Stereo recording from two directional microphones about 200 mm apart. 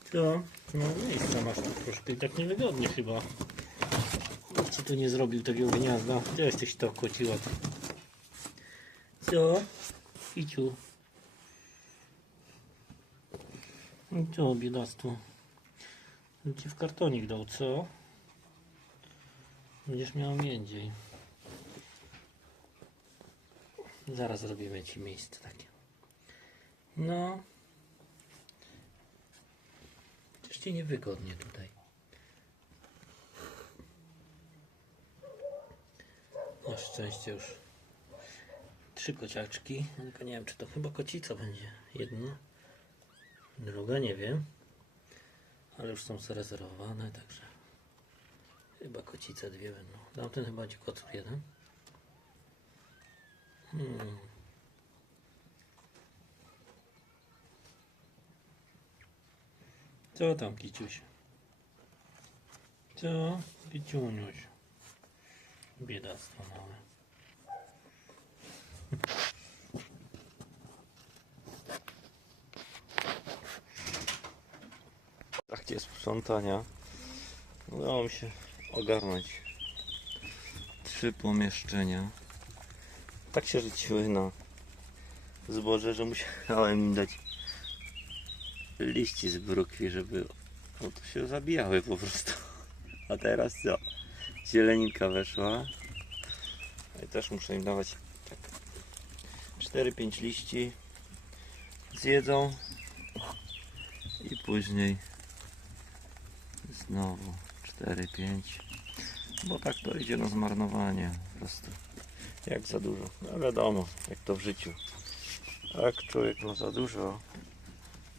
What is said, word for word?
No, no miejsca masz tu troszkę i tak niewygodnie chyba. Nikt ci tu nie zrobił takiego gniazda. Gdzie jesteś to kociła? Co? Ficiu. I co, biedactwo? Ci w kartonik dał, co? Będziesz miał międziej. Zaraz zrobimy ci miejsce takie. No. Przecież ci niewygodnie tutaj. Na szczęście już trzy kociaczki. Tylko nie wiem, czy to chyba kocica będzie. Jedna. Druga nie wiem. Ale już są zarezerwowane, także chyba kocice dwie będą. Tamten chyba będzie koców jeden. Hmm. Co tam, kiciuś? Co? Kiciuniuś. Biedactwo małe. W trakcie sprzątania udało mi się ogarnąć trzy pomieszczenia. Tak się rzuciły na zboże, że musiałem im dać liści z brukwi, żeby no to się zabijały po prostu. A teraz co? Zieleninka weszła. I też muszę im dawać tak cztery pięć liści. Zjedzą i później znowu cztery pięć, bo tak to idzie na zmarnowanie po prostu. Jak za dużo. No wiadomo, jak to w życiu. Jak człowiek ma za dużo,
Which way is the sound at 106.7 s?
10° left (ahead or behind).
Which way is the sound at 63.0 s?
5° left (ahead or behind).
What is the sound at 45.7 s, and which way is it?
Speech, 10° left (ahead or behind).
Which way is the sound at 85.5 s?
10° left (ahead or behind).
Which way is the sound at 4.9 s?
15° left (ahead or behind).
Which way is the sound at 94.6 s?
10° left (ahead or behind).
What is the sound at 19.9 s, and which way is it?
Speech, 10° left (ahead or behind).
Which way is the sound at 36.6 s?
15° left (ahead or behind).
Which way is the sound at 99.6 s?
10° left (ahead or behind).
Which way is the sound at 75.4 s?
10° left (ahead or behind).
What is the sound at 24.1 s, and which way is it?
Speech, 10° left (ahead or behind).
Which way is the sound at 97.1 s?
10° left (ahead or behind).